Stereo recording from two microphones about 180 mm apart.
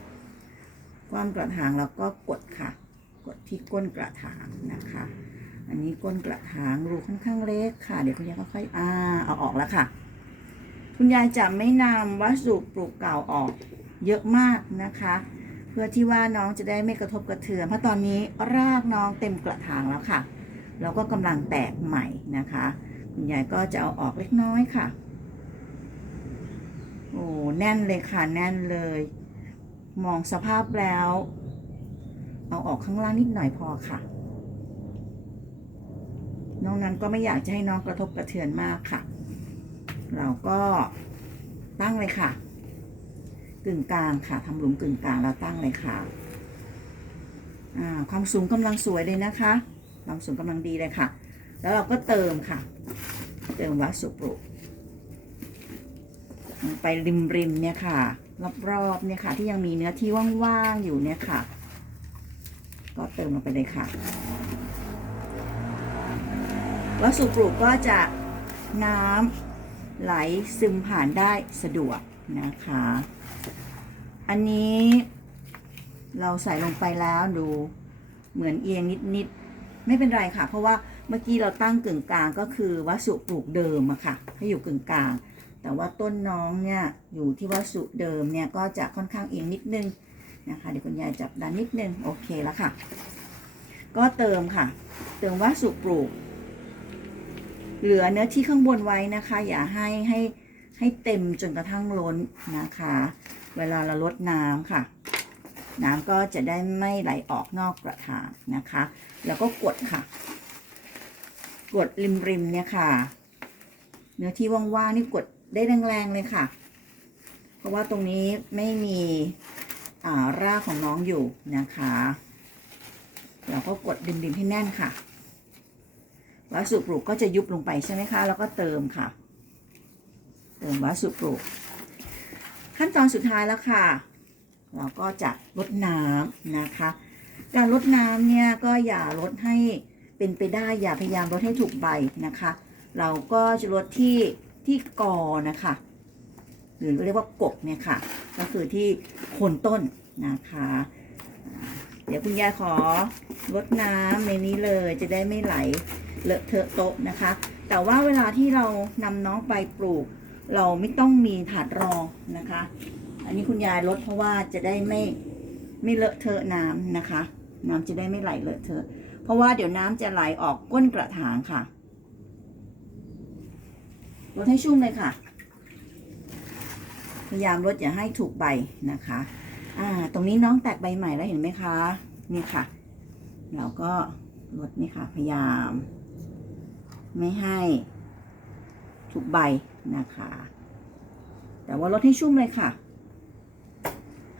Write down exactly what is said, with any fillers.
คว่ำกระถางแล้วก็กดค่ะกดที่ก้นกระถางนะคะอันนี้ก้นกระถางรูค่อนข้างเล็กค่ะเดี๋ยวคุณยายค่อยๆอ่าเอาออกแล้วค่ะคุณยายจะไม่นำวัสดุปลูกเก่าออกเยอะมากนะคะเพื่อที่ว่าน้องจะได้ไม่กระทบกระเทือนเพราะตอนนี้รากน้องเต็มกระถางแล้วค่ะแล้วก็กำลังแตกใหม่นะคะคุณยายก็จะเอาออกเล็กน้อยค่ะโอ้แน่นเลยค่ะแน่นเลยมองสภาพแล้วเอาออกข้างล่างนิดหน่อยพอค่ะนอกนั้นก็ไม่อยากจะให้น้องกระทบกระเทือนมากค่ะเราก็ตั้งเลยค่ะกึ่งกลางค่ะทำหลุมกึ่งกลางแล้วตั้งเลยค่ะอ่าความสูงกำลังสวยเลยนะคะความสูงกำลังดีเลยค่ะแล้วเราก็เติมค่ะเติมวัสดุปลูกไปริมริมเนี่ยค่ะรอบๆเนี่ยค่ะที่ยังมีเนื้อที่ว่างๆอยู่เนี่ยค่ะก็เติมลงไปเลยค่ะวัสดุปลูกก็จะน้ำไหลซึมผ่านได้สะดวกนะคะอันนี้เราใส่ลงไปแล้วดูเหมือนเอียงนิดๆไม่เป็นไรค่ะเพราะว่าเมื่อกี้เราตั้งกึ่งกลางก็คือวัสดุปลูกเดิมอะค่ะให้อยู่กึ่งกลางแต่ว่าต้นน้องเนี่ยอยู่ที่วัสดุเดิมเนี่ยก็จะค่อนข้างเอียงนิดนึงนะคะเดี๋ยวคุณยายจับด้านนิดนึงโอเคแล้วค่ะก็เติมค่ะเติมวัสดุปลูกเหลือเนื้อที่ข้างบนไว้นะคะอย่าให้ให้ให้เต็มจนกระทั่งล้นนะคะเวลาเราลดน้ำค่ะน้ำก็จะได้ไม่ไหลออกนอกกระถางนะคะแล้วก็กดค่ะกดริมๆเนี่ยค่ะเนื้อที่ว่างๆนี่กดได้แรงๆเลยค่ะเพราะว่าตรงนี้ไม่มีอ่ารากของน้องอยู่นะคะเราก็กดริมๆให้แน่นค่ะวัสดุปลูกก็จะยุบลงไปใช่ไหมคะแล้วก็เติมค่ะเติมวัสดุปลูกขั้นตอนสุดท้ายแล้วค่ะเราก็จะลดน้ำนะคะการลดน้ำเนี่ยก็อย่าลดให้เป็นไปได้อย่าพยายามลดให้ถูกใบนะคะเราก็จะลดที่ที่กอนะคะหรือเรียกว่ากกเนี่ยค่ะก็คือที่โคนต้นนะคะเดี๋ยวคุณยายขอลดน้ำในนี้เลยจะได้ไม่ไหลเลอะเทอะโต๊ะนะคะแต่ว่าเวลาที่เรานำน้องไปปลูกเราไม่ต้องมีถาดรองนะคะอันนี้คุณยายลดเพราะว่าจะได้ไม่ไม่เลอะเทอะน้ำนะคะน้ำจะได้ไม่ไหลเลอะเทอะเพราะว่าเดี๋ยวน้ำจะไหลออกก้นกระถางค่ะลดให้ชุ่มเลยค่ะพยายามลดอย่าให้ถูกใบนะคะอ่าตรงนี้น้องแตกใบใหม่แล้วเห็นไหมคะนี่ค่ะเราก็ลดนี่ค่ะพยายามไม่ให้ถูกใบนะคะแต่ว่าลดให้ชุ่มเลยค่ะ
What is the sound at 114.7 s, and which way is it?
Speech, 40° right (ahead or behind).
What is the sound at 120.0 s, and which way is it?
Speech, 45° right (ahead or behind).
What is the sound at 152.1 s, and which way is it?
A woman's voice, 45° right (ahead or behind).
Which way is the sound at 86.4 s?
40° right (ahead or behind).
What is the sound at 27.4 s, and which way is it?
Speech, 40° right (ahead or behind).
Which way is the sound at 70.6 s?
40° right (ahead or behind).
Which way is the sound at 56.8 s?
45° right (ahead or behind).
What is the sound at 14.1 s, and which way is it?
A woman's voice, 45° right (ahead or behind).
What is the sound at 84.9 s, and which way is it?
A woman's voice, 40° right (ahead or behind).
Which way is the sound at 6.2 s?
50° right (ahead or behind).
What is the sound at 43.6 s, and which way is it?
Speech, 40° right (ahead or behind).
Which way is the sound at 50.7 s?
50° right (ahead or behind).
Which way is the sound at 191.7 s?
30° right (ahead or behind).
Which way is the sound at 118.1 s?
50° right (ahead or behind).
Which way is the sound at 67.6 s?
40° right (ahead or behind).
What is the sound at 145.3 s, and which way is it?
Speech, 45° right (ahead or behind).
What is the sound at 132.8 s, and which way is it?
Speech, 45° right (ahead or behind).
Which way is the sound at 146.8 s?
45° right (ahead or behind).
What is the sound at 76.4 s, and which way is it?
A woman's voice, 40° right (ahead or behind).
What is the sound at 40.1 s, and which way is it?
Speech, 45° right (ahead or behind).